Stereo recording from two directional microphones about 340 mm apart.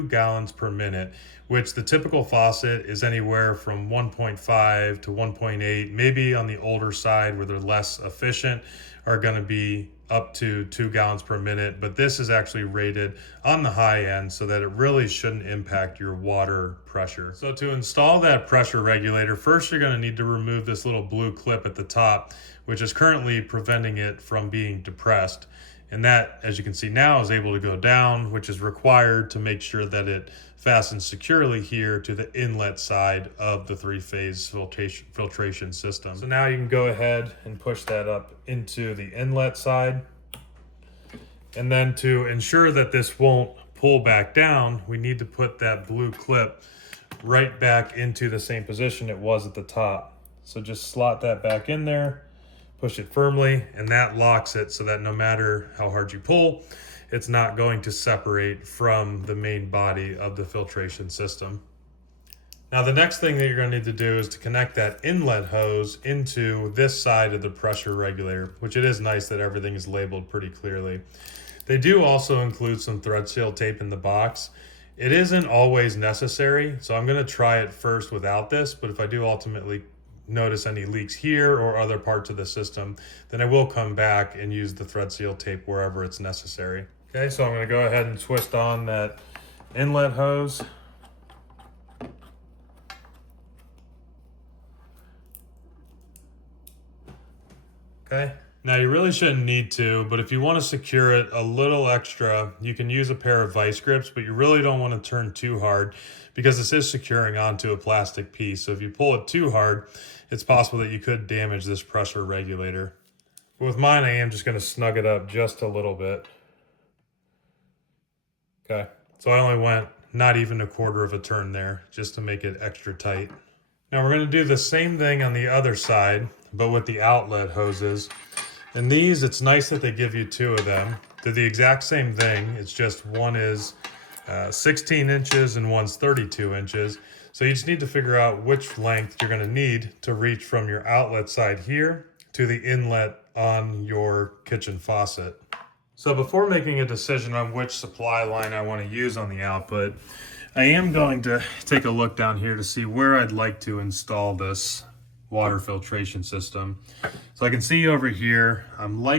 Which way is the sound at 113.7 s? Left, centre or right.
Left.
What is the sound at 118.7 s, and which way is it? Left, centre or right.
Speech, left.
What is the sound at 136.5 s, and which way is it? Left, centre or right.
Speech, left.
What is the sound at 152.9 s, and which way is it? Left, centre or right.
Speech, centre.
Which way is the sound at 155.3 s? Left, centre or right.
Centre.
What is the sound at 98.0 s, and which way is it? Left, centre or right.
Speech, left.